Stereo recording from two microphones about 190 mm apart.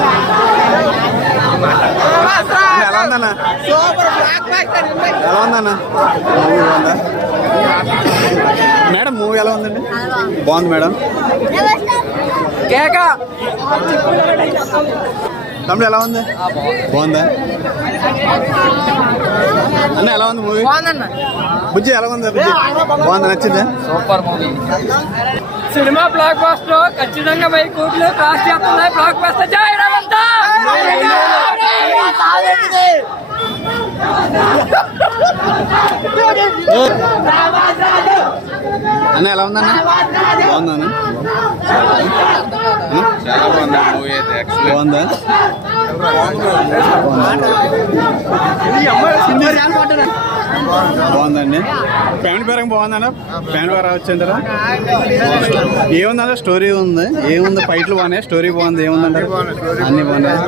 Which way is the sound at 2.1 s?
5° right (ahead or behind).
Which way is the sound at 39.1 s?
20° right (ahead or behind).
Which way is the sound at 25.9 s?
Centre (ahead or behind).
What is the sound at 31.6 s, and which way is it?
A man's voice, 30° right (ahead or behind).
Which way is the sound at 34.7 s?
10° left (ahead or behind).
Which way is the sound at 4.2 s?
60° right (ahead or behind).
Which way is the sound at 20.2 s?
25° right (ahead or behind).